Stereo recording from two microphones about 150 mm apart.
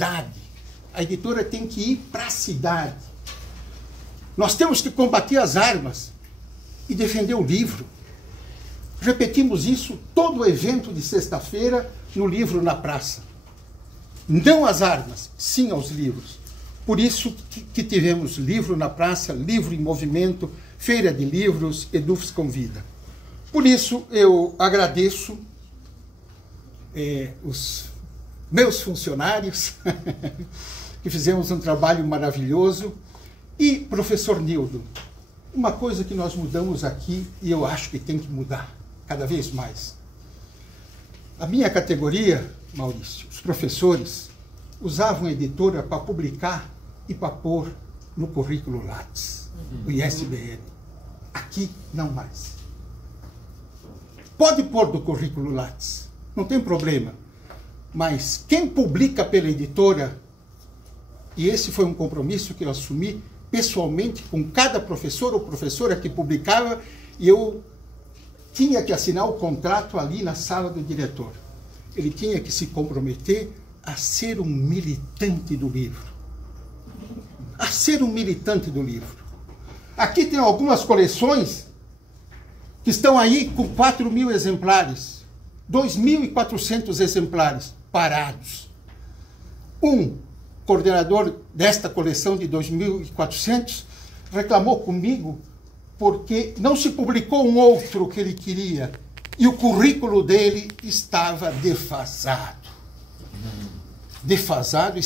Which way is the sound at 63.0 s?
5° right (ahead or behind).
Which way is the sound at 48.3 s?
15° right (ahead or behind).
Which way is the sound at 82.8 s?
10° right (ahead or behind).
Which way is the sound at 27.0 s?
Centre (ahead or behind).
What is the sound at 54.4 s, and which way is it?
A man's voice, 15° right (ahead or behind).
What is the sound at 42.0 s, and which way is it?
Speech, 5° right (ahead or behind).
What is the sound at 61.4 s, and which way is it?
Speech, 5° right (ahead or behind).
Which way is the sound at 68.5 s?
10° right (ahead or behind).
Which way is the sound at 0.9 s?
Centre (ahead or behind).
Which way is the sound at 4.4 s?
Centre (ahead or behind).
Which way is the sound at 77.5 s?
5° right (ahead or behind).